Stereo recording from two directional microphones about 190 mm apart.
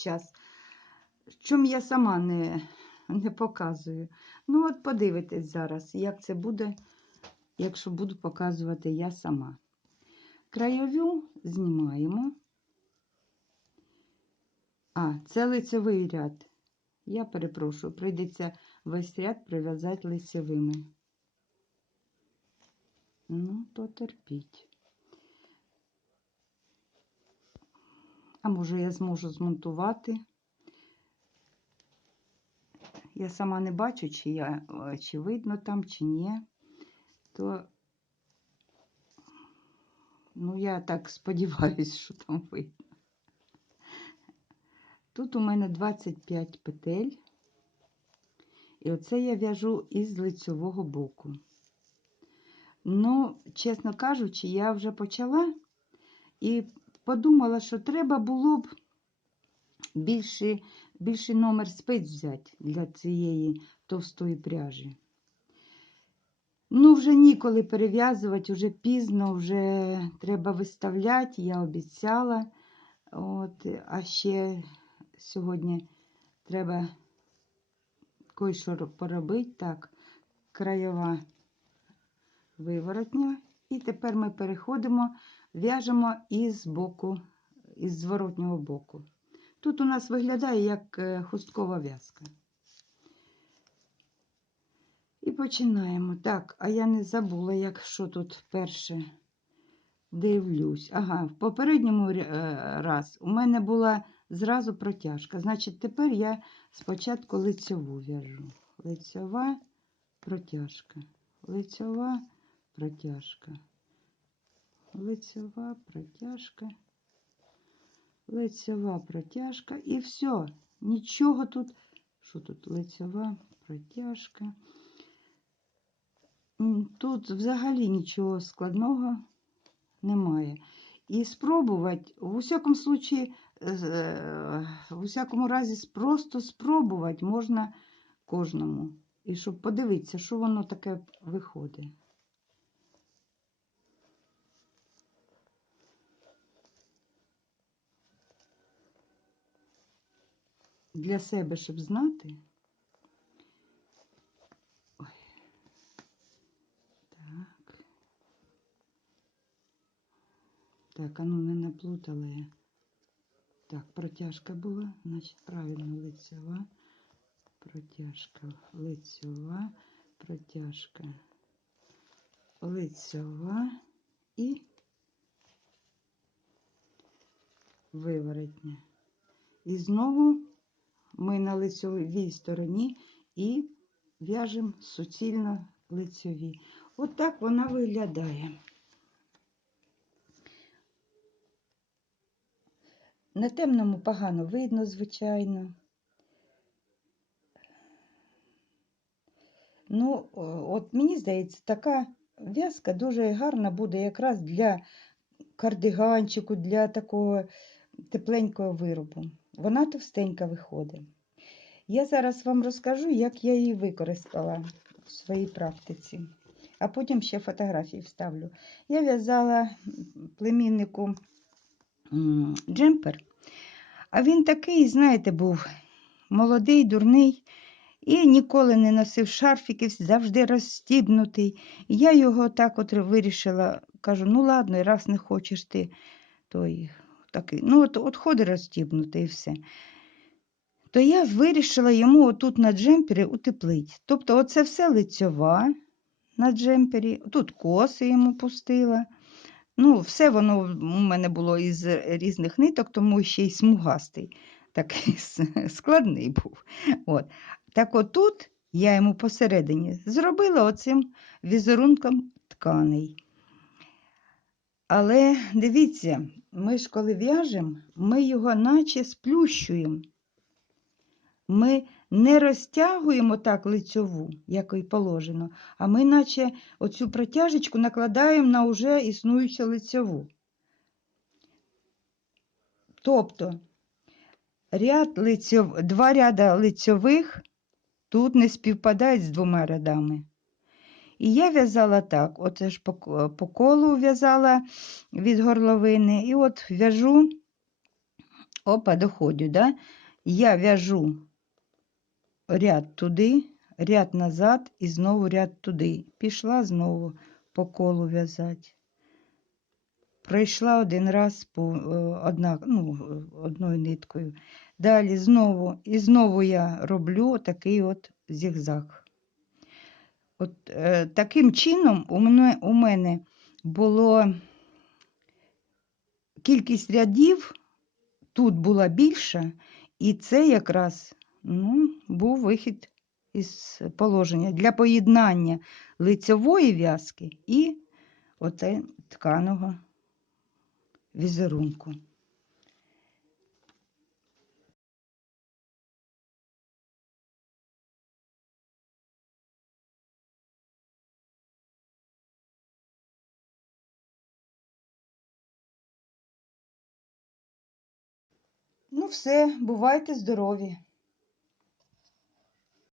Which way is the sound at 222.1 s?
25° left (ahead or behind).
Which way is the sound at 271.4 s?
30° left (ahead or behind).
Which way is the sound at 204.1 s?
25° left (ahead or behind).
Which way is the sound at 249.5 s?
50° left (ahead or behind).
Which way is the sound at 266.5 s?
25° left (ahead or behind).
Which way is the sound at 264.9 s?
45° left (ahead or behind).